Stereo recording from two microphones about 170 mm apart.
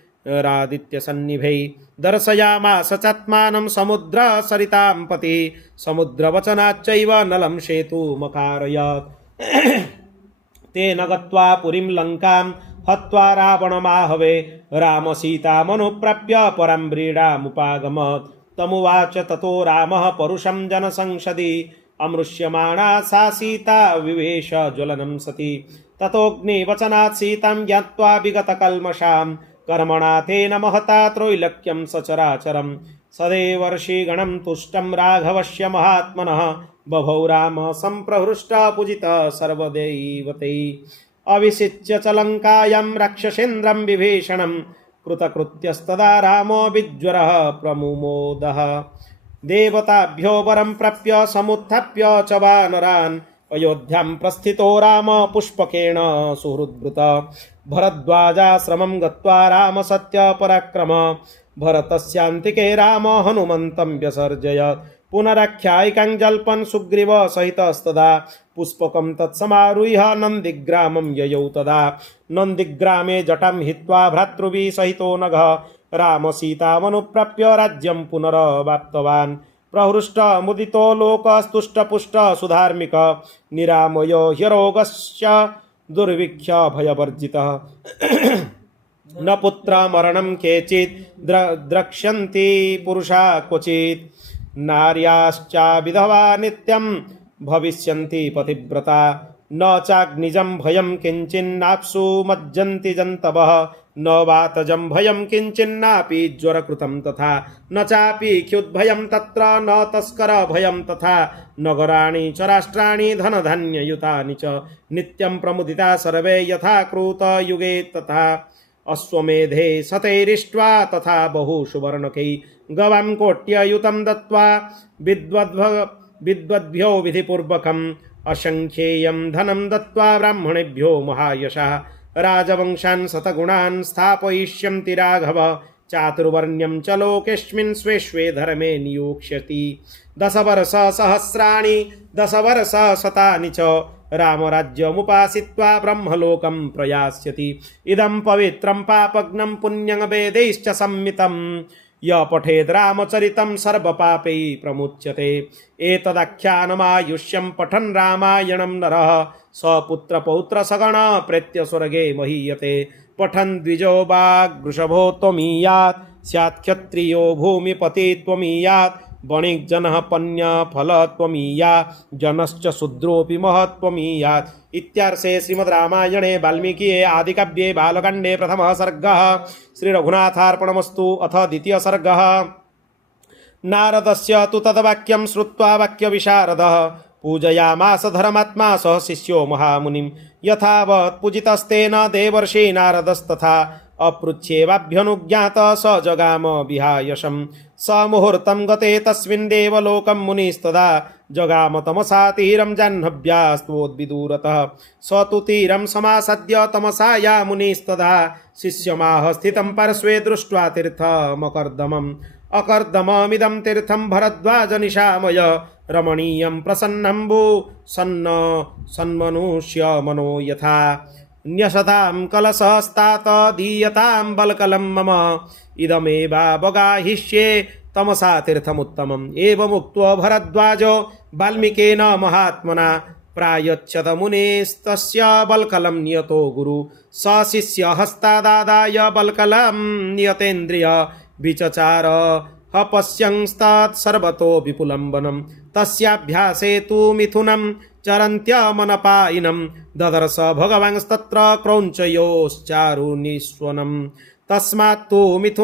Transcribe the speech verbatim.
रादित्यसन्निभै दर्शयामास चात्मानं समुद्र सरितां पति समुद्रवचनाच्चैव नलं सेतुमकारयत् तेन गत्वा पुरीं लङ्कां हत्वा रावणमाहवे रामसीतामनुप्राप्य परां व्रीडामुपागमत् तमुवाच ततो रामः परुषं जनसंसदि अमृष्यमाणा सा सीता विवेश ज्वलनं सति ततोऽग्निवचनात् सीतां ज्ञात्वा विगतकल्मषां कर्मणा तेन महता त्रैलोक्यं सचराचरं सदेवर्षिगणं तुष्टं राघवस्य महात्मनः बभौ राम सम्प्रहृष्टा पूजितः सर्वदैवतैः अविसिच्य च लङ्कायां राक्षसेन्द्रं विभीषणं कृतकृत्यस्तदा रामो विज्वरः प्रमुमोदः देवताभ्यो वरं प्राप्य समुत्थाप्य च वानरान् अयोध्यां प्रस्थितो राम पुष्पकेण सुहृद्भृत भरद्वाजाश्रमं गत्वा राम सत्यपराक्रम भरतस्यान्तिके राम हनुमन्तं व्यसर्जयत् पुनराख्यायिकां जल्पन् सुग्रीव सहितस्तदा पुष्पकं तत्समारुह्य नन्दिग्रामं ययौ तदा नन्दिग्रामे जटां हित्वा भ्रातृभिः सहितो नघः राम सीतामनुप्राप्य राज्यं पुनरवाप्तवान् प्रहृष्ट मुदितो लोकस्तुष्टपुष्ट सुधार्मिक निरामयो ह्यरोगस्य दुर्भिक्ष्य भयवर्जितः न पुत्र मरणं केचित् द्रक्ष्यन्ति पुरुषा क्वचित् नार्याश्च विधवा नित्यं भविष्यन्ति पतिव्रता न चाग्निजं भयं किञ्चिन्नाप्सु मज्जन्ति जन्तवः न वातजं भयं किञ्चिन्नापि ज्वरकृतं तथा न चापि ख्युद्भयं तत्र न तस्कर भयं तथा नगराणि च राष्ट्राणि धनधान्ययुतानि च नित्यं प्रमुदिता सर्वे यथा कृतयुगे तथा अश्वमेधे शतैरिष्ट्वा तथा बहु सुवर्णकै गवां कोट्ययुतं दत्त्वा विद्वद्भ्यो विधिपूर्वकम् असंख्येयं धनं दत्त्वा ब्राह्मणेभ्यो महायशः राजवंशान् शतगुणान् स्थापयिष्यन्ति राघव चातुर्वर्ण्यं च लोकेऽस्मिन् स्वे स्वे धर्मे नियोक्ष्यति दशवर्षसहस्राणि दशवर्षशतानि च रामराज्यमुपासित्वा ब्रह्मलोकं प्रयास्यति इदं पवित्रं पापग्नं पुण्यं वेदैश्च संमितं य पठेद् रामचरितं सर्वपापैः प्रमुच्यते एतदाख्यानमायुष्यं पठन् रामायणं नरः स पुत्रपौत्रसगण प्रेत्य स्वर्गे महीयते पठन् द्विजो वाग्वृषभो त्वमीयात् स्यात् क्षत्रियो भूमिपति त्वमीयात् वणिक्जनः पन्यफलत्वमीया जनश्च शूद्रोऽपि महत्त्वमीयात् इत्यार्षे श्रीमद् रामायणे वाल्मीकिये आदिकाव्ये बालकाण्डे प्रथमः सर्गः श्रीरघुनाथार्पणमस्तु। अथ द्वितीयः सर्गः नारदस्य तु तद्वाक्यं श्रुत्वा वाक्यविशारदः पूजयामास धर्मात्मा सह शिष्यो महामुनिं यथावत् पूजितस्तेन देवर्षि नारदस्तथा अपृच्छेवाभ्यनुज्ञात स जगाम विहायशं स मुहूर्तं गते तस्मिन् देवलोकं मुनिस्तदा जगाम तमसा तीरं जाह्नव्यास्त्वोद्विदूरतः स तु तीरं समासद्य तमसा या मुनिस्तदा शिष्यमाह स्थितं पार्श्वे दृष्ट्वा तीर्थमकर्दमम् अकर्दममिदं तीर्थं भरद्वाजनिशामय रमणीयं प्रसन्नम्बु सन्न सन्मनुष्य मनो यथा न्यसतां कलशहस्तात् दीयतां बलकलं मम इदमेवावगाहिष्ये तमसा तीर्थमुत्तमम् एवमुक्त्वा भरद्वाजो वाल्मीकेन महात्मना प्रायच्छत मुनेस्तस्य बल्कलं नियतो गुरु स शिष्य हस्तादादाय बल्कलं नियतेन्द्रिय विचचार हपश्यंस्तात् सर्वतो विपुलं वनं तस्याभ्यासे तु मिथुनं चरन्त्यमनपायिनं ददर्श भगवांस्तत्र क्रौञ्चयोश्चारुनिस्वनं तस्मात् तु मिथुन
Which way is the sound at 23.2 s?
45° right (ahead or behind).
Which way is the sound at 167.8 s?
55° right (ahead or behind).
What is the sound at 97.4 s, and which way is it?
A man's voice, 45° right (ahead or behind).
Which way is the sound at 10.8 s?
45° right (ahead or behind).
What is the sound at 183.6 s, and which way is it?
Speech, 55° right (ahead or behind).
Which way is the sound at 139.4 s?
60° right (ahead or behind).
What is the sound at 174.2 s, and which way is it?
Speech, 60° right (ahead or behind).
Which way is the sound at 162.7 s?
60° right (ahead or behind).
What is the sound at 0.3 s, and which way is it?
Speech, 55° right (ahead or behind).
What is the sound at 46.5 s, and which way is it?
A man's voice, 50° right (ahead or behind).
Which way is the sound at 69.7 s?
50° right (ahead or behind).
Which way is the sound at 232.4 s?
60° right (ahead or behind).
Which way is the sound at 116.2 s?
60° right (ahead or behind).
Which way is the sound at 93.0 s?
50° right (ahead or behind).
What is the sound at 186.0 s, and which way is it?
Speech, 50° right (ahead or behind).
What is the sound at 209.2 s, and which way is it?
A man's voice, 60° right (ahead or behind).